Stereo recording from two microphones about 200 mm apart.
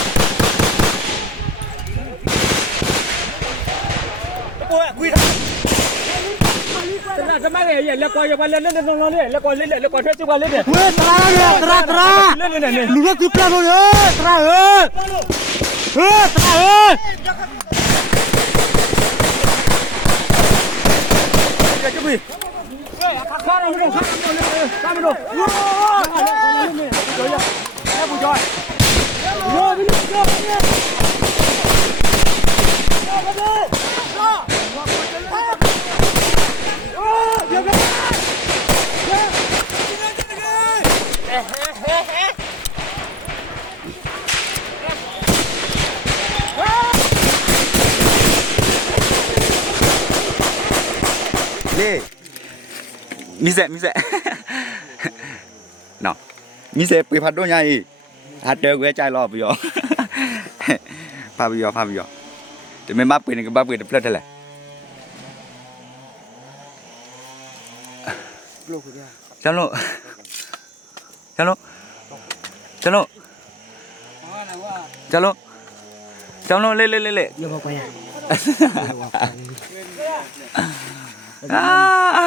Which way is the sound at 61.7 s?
10° left (ahead or behind).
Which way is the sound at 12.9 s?
20° right (ahead or behind).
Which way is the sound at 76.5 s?
10° left (ahead or behind).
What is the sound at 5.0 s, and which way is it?
Artillery fire, 60° right (ahead or behind).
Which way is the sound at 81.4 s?
5° left (ahead or behind).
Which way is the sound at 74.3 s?
25° right (ahead or behind).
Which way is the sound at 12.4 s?
10° left (ahead or behind).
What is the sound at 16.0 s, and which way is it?
Music, 15° right (ahead or behind).